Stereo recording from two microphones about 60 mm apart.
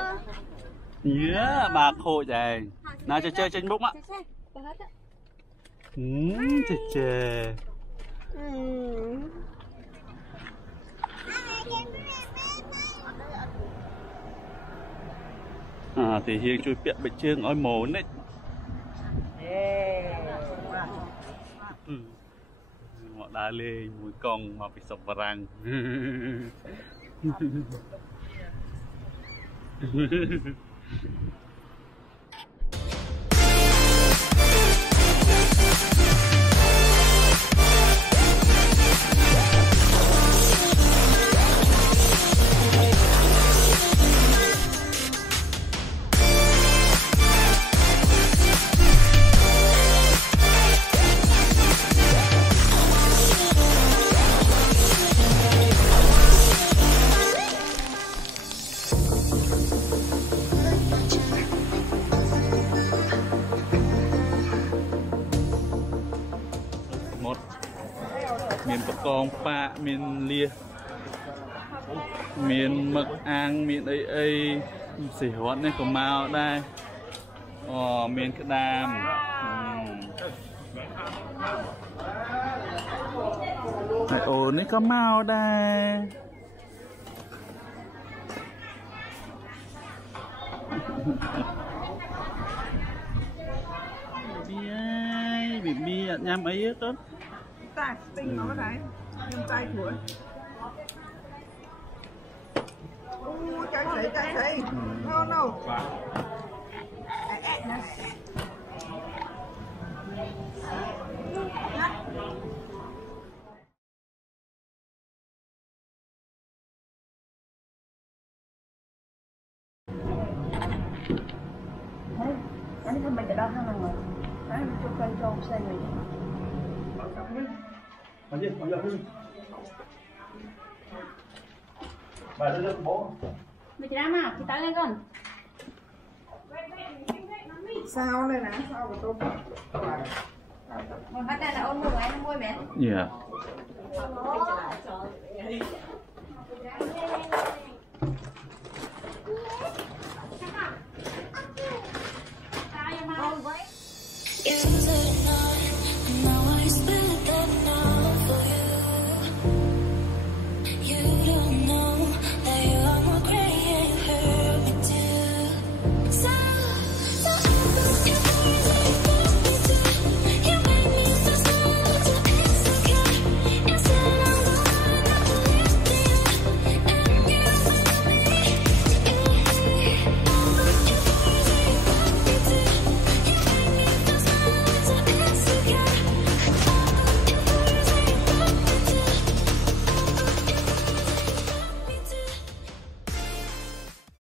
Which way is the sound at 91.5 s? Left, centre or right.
Left.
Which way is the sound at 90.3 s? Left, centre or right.
Left.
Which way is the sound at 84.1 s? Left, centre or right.
Left.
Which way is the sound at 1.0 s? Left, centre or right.
Centre.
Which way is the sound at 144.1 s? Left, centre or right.
Centre.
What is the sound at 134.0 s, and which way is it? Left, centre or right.
A woman's voice, left.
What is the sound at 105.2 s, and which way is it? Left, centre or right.
Speech, left.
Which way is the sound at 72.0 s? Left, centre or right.
Right.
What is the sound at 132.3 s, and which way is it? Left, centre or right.
Speech, centre.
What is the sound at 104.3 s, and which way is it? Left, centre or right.
Speech, left.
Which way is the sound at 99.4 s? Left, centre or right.
Left.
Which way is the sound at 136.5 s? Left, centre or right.
Left.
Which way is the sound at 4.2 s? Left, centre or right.
Centre.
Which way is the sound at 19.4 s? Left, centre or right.
Right.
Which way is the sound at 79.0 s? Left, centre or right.
Left.